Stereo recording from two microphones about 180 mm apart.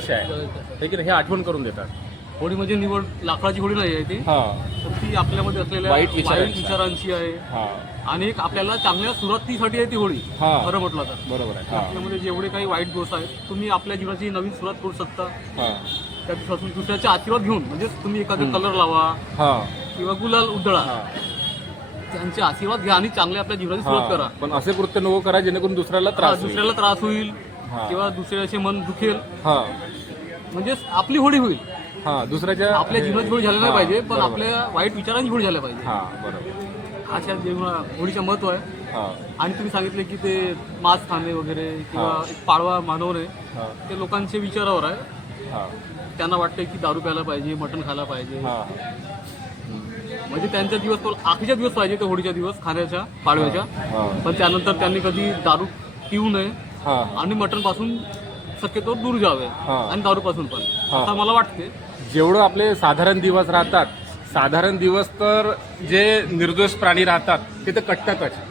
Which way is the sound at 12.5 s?
5° right (ahead or behind).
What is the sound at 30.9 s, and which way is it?
A man's voice, 15° right (ahead or behind).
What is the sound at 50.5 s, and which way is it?
A man's voice, 10° right (ahead or behind).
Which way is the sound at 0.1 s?
25° right (ahead or behind).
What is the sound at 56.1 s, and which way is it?
A man's voice, 5° right (ahead or behind).